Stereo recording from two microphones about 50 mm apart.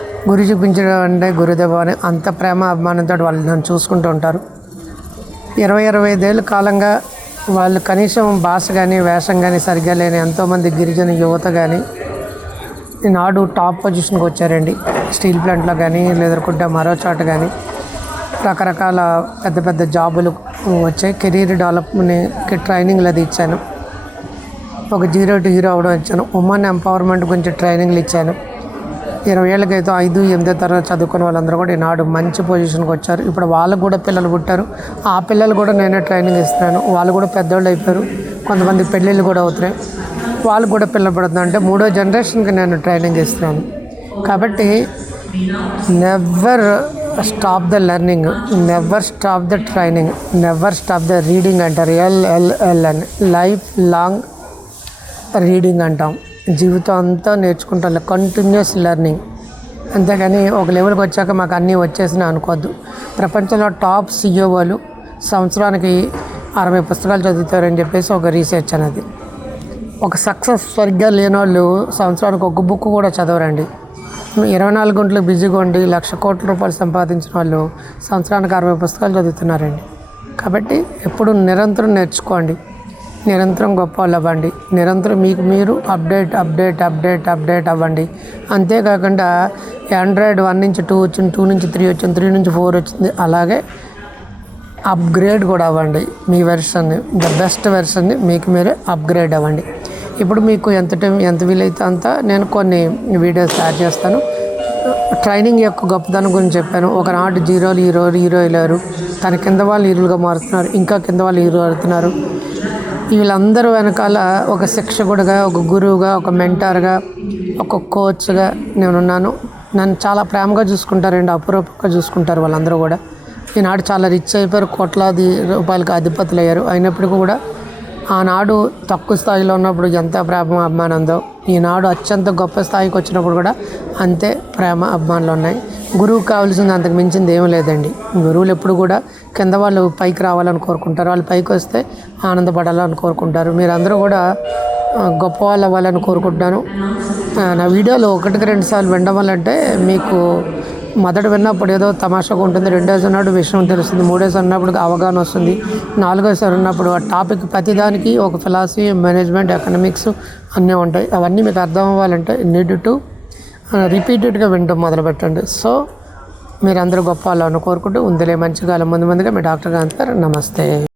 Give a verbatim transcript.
గురి చూపించడం అంటే గురుదేవ అని అంత ప్రేమ అభిమానంతో వాళ్ళు నన్ను చూసుకుంటూ ఉంటారు. ఇరవై ఇరవై ఐదేళ్ళ కాలంగా వాళ్ళు కనీసం భాష కానీ వేషం కానీ సరిగ్గా లేని ఎంతోమంది గిరిజన యువత కానీ నాడు టాప్ పొజిషన్కి వచ్చారండి. స్టీల్ ప్లాంట్లో కానీ లేదనుకుంటే మరో చోట కానీ రకరకాల పెద్ద పెద్ద జాబులు వచ్చాయి. కెరీర్ డెవలప్మెంట్కి ట్రైనింగ్లు అది ఇచ్చాను. ఒక జీరో టు హీరో అవడం ఇచ్చాను. ఉమెన్ ఎంపవర్మెంట్ గురించి ట్రైనింగ్లు ఇచ్చాను. ఇరవై ఏళ్ళకైతే ఐదు ఎనిమిదో తరగతి చదువుకున్న వాళ్ళందరూ కూడా ఈనాడు మంచి పొజిషన్కి వచ్చారు. ఇప్పుడు వాళ్ళకు కూడా పిల్లలు పుట్టారు. ఆ పిల్లలు కూడా నేనే ట్రైనింగ్ ఇస్తున్నాను. వాళ్ళు కూడా పెద్దోళ్ళు అయిపోయారు. కొంతమంది పెళ్ళిళ్ళు కూడా అవుతున్నాయి. వాళ్ళు కూడా పిల్లలు పడుతున్నారు. అంటే మూడో జనరేషన్కి నేను ట్రైనింగ్ ఇస్తున్నాను. కాబట్టి never stop the learning, never stop the training, never stop the reading అంటారు. ఎల్ ఎల్ ఎల్ అని లైఫ్ లాంగ్ రీడింగ్ అంటాం. జీవితం అంతా నేర్చుకుంటాం. Continuous learning. అంతేగాని ఒక లెవెల్కి వచ్చాక మాకు అన్నీ వచ్చేసినా అనుకోవద్దు. ప్రపంచంలో టాప్ సిఇఓలు సంవత్సరానికి అరవై పుస్తకాలు చదువుతారని చెప్పేసి ఒక రీసెర్చ్ అనేది. ఒక సక్సెస్ సరిగ్గా లేని వాళ్ళు సంవత్సరానికి ఒక బుక్ కూడా చదవరండి. ఇరవై నాలుగు గంటలు బిజీగా ఉండి లక్ష కోట్ల రూపాయలు సంపాదించిన వాళ్ళు సంవత్సరానికి అరవై పుస్తకాలు చదువుతున్నారండి. కాబట్టి ఎప్పుడు నిరంతరం నేర్చుకోండి, నిరంతరం గొప్ప వాళ్ళు అవ్వండి, నిరంతరం మీకు మీరు అప్డేట్ అప్డేట్ అప్డేట్ అప్డేట్ అవ్వండి. అంతేకాకుండా ఆండ్రాయిడ్ వన్ నుంచి టూ వచ్చింది, టూ నుంచి త్రీ వచ్చింది, త్రీ నుంచి ఫోర్ వచ్చింది, అలాగే అప్గ్రేడ్ కూడా అవ్వండి. మీ వెర్షన్ని, ద బెస్ట్ వెర్షన్ని మీకు మీరే అప్గ్రేడ్ అవ్వండి. ఇప్పుడు మీకు ఎంత టైం ఎంత వీలైతే అంత నేను కొన్ని వీడియోస్ తయారు చేస్తాను. ట్రైనింగ్ యొక్క గొప్పతనం గురించి చెప్పాను. ఒకనాటి జీరోలు హీరోలు హీరోయిలేరు, తన కింద వాళ్ళు హీరోలుగా మారుతున్నారు, ఇంకా కింద వాళ్ళు హీరో అవుతున్నారు. వీళ్ళందరూ వెనకాల ఒక శిక్షకుడిగా, ఒక గురువుగా, ఒక మెంటార్గా, ఒక కోచ్గా నేనున్నాను. నన్ను చాలా ప్రేమగా చూసుకుంటారండి, అపురూపంగా చూసుకుంటారు వాళ్ళందరూ కూడా. ఈనాడు చాలా రిచ్ అయిపోయారు, కోట్లాది రూపాయలకి అధిపతులు అయ్యారు. అయినప్పటికీ కూడా ఆనాడు తక్కువ స్థాయిలో ఉన్నప్పుడు ఎంత ప్రేమ అభిమానం ఉందో, ఈనాడు అత్యంత గొప్ప స్థాయికి వచ్చినప్పుడు కూడా అంతే ప్రేమ అభిమానులు ఉన్నాయి. గురువుకు కావాల్సింది అంతకు మించింది ఏమీ లేదండి. గురువులు ఎప్పుడు కూడా కింద వాళ్ళు పైకి రావాలని కోరుకుంటారు, వాళ్ళు పైకి వస్తే ఆనందపడాలని కోరుకుంటారు. మీరందరూ కూడా గొప్ప వాళ్ళు అవ్వాలని కోరుకుంటున్నాను. నా వీడియోలు ఒకటికి రెండు సార్లు వినడం వల్ల అంటే మీకు మొదట విన్నప్పుడు ఏదో తమాషాగా ఉంటుంది, రెండోసారి ఉన్నప్పుడు విషయం తెలుస్తుంది, మూడోసారి ఉన్నప్పుడు అవగాహన వస్తుంది, నాలుగోసారి ఉన్నప్పుడు ఆ టాపిక్ ప్రతిదానికి ఒక ఫిలాసఫీ, మేనేజ్మెంట్, ఎకనామిక్స్ అన్నీ ఉంటాయి. అవన్నీ మీకు అర్థం అవ్వాలంటే నీడ్ టు రిపీటెడ్గా వినడం మొదలుపెట్టండి. సో మీరందరూ గొప్ప వాళ్ళని కోరుకుంటూ ఉందిలే మంచి కాలం ముందు ముందుగా మీ డాక్టర్ గాంధీ గారు. నమస్తే.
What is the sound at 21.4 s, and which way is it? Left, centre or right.
A woman's voice, right.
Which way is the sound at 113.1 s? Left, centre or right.
Right.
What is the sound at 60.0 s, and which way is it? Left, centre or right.
Speech, right.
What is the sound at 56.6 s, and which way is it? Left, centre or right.
Speech, right.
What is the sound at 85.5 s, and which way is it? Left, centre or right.
A woman's voice, right.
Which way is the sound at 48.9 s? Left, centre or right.
Right.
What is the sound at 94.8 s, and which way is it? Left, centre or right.
A woman's voice, right.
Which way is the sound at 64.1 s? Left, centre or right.
Right.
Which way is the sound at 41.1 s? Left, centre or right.
Right.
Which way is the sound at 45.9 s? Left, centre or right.
Centre.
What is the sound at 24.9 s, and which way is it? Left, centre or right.
A woman's voice, right.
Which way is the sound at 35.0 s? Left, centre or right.
Right.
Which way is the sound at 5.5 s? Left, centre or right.
Right.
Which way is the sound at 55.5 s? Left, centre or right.
Right.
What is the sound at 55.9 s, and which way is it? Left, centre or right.
Speech, centre.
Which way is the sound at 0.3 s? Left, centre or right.
Right.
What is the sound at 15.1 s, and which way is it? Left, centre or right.
Speech, right.